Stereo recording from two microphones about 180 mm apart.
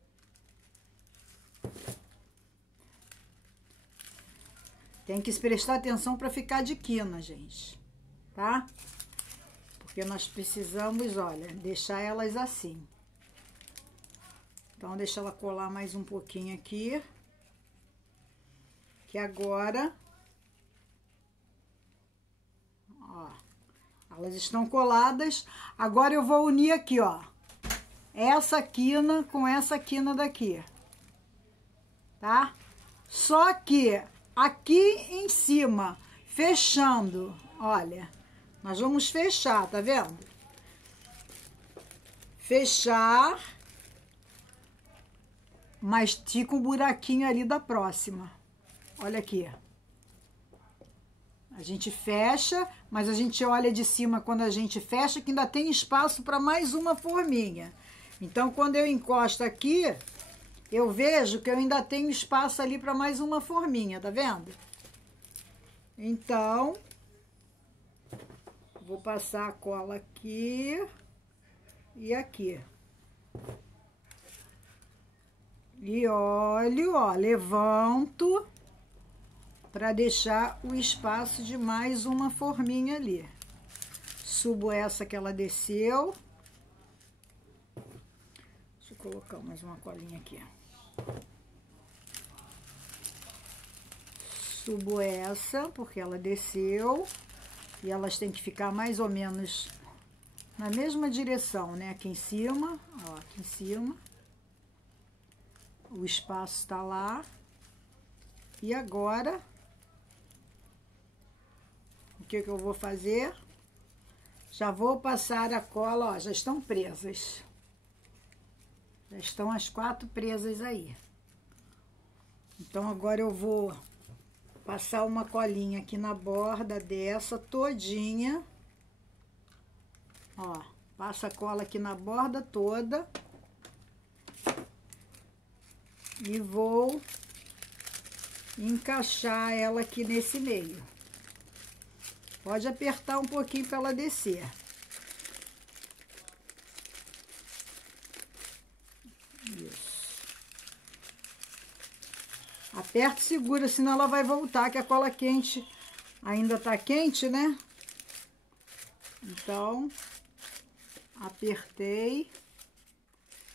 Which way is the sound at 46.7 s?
5° left (ahead or behind).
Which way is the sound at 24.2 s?
Centre (ahead or behind).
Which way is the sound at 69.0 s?
10° left (ahead or behind).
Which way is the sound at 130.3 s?
Centre (ahead or behind).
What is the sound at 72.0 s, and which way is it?
A woman's voice, 10° left (ahead or behind).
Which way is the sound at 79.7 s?
5° left (ahead or behind).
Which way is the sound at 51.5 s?
5° left (ahead or behind).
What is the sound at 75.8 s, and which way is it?
Speech, 5° left (ahead or behind).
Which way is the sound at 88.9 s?
5° left (ahead or behind).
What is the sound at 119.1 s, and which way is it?
Speech, 5° left (ahead or behind).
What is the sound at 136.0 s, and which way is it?
Crumpling, centre (ahead or behind).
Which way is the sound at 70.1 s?
10° left (ahead or behind).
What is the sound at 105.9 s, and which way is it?
Speech, 5° left (ahead or behind).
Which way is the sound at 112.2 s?
5° left (ahead or behind).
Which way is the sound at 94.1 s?
5° left (ahead or behind).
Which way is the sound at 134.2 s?
40° right (ahead or behind).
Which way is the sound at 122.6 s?
Centre (ahead or behind).